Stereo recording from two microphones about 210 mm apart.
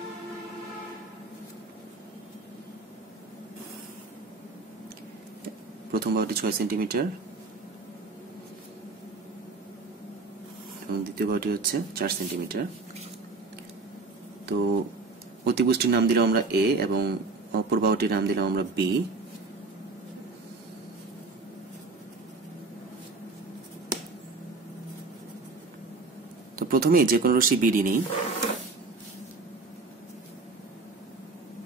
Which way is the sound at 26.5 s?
45° right (ahead or behind).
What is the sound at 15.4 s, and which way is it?
Speech, 50° right (ahead or behind).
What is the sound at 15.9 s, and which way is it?
Speech, 50° right (ahead or behind).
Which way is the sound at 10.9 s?
45° right (ahead or behind).